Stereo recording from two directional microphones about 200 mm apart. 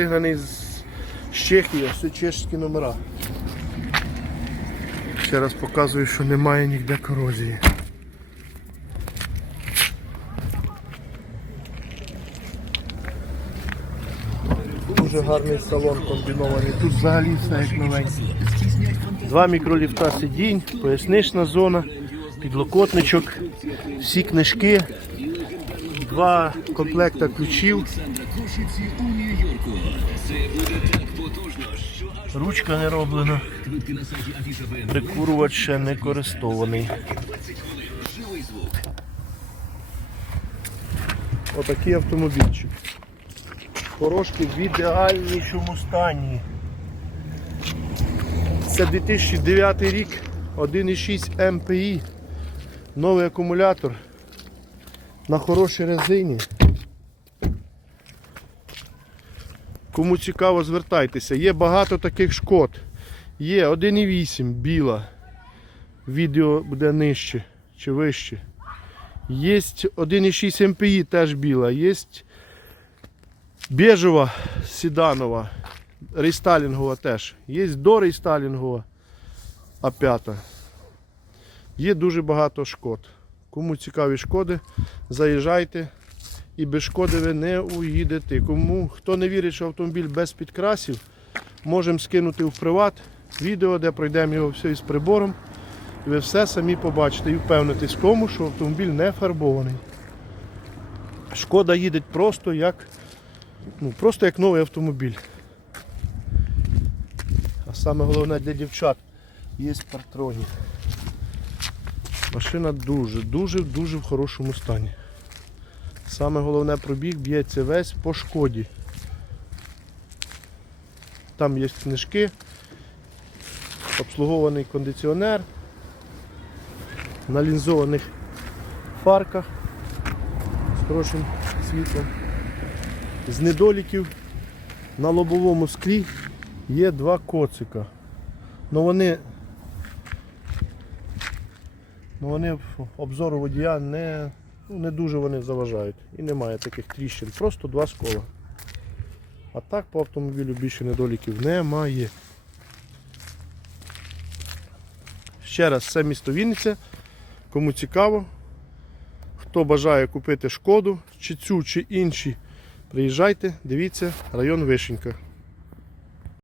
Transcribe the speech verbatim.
Вигнаний з Чехії, все чешські номера. Ще раз показую, що немає ніде корозії. Дуже гарний салон комбінований. Тут взагалі все як новеньке. Два мікроліфта сидінь, пояснична зона, підлокотничок, всі книжки, два комплекта ключів. Ручка не роблена. Прикурювач ще не користований. Отакий автомобільчик. Порошки в ідеальнішому стані. Це дві тисячі дев'ятий рік, один і шість ем пі і, новий акумулятор на хорошій резині. Кому цікаво, звертайтеся. Є багато таких шкод. Є один і вісім біла, відео буде нижче чи вище. Є один і шість ем пі і теж біла, є бежева седанова, рестайлінгова теж. Є дорестайлінгова а п'ята. Є дуже багато шкод. Кому цікаві шкоди, заїжджайте і без шкоди ви не уїдете. Кому, хто не вірить, що автомобіль без підкрасів, можемо скинути в приват відео, де пройдемо його все із прибором. І ви все самі побачите і впевнитесь в тому, що автомобіль не фарбований. Шкода їде просто як, ну, просто як новий автомобіль. А саме головне для дівчат є партроні. Машина дуже-дуже-дуже в хорошому стані. Саме головне, пробіг б'ється весь по шкоді. Там є книжки, обслугований кондиціонер, на лінзованих фарках з хорошим світлом. З недоліків на лобовому склі є два коцика. Но вони, но вони обзору водія не, не дуже вони заважають. І немає таких тріщин, просто два скола. А так по автомобілю більше недоліків немає. Ще раз, це місто Вінниця. Кому цікаво, хто бажає купити Шкоду, чи цю, чи інші, приїжджайте, дивіться, район Вишенька.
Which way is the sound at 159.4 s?
5° left (ahead or behind).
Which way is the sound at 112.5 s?
10° left (ahead or behind).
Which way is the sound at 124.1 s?
5° left (ahead or behind).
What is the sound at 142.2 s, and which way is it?
Speech, 15° left (ahead or behind).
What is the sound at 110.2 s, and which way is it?
Speech, 25° left (ahead or behind).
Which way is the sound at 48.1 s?
55° right (ahead or behind).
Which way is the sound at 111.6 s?
Centre (ahead or behind).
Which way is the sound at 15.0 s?
10° left (ahead or behind).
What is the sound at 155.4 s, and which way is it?
Speech, centre (ahead or behind).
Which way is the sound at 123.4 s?
10° right (ahead or behind).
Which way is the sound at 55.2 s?
15° right (ahead or behind).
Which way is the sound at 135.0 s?
20° left (ahead or behind).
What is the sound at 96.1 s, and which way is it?
Speech, 5° left (ahead or behind).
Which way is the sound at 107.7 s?
Centre (ahead or behind).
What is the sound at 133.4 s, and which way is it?
Speech, 20° left (ahead or behind).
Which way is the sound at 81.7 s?
Centre (ahead or behind).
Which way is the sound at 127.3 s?
10° left (ahead or behind).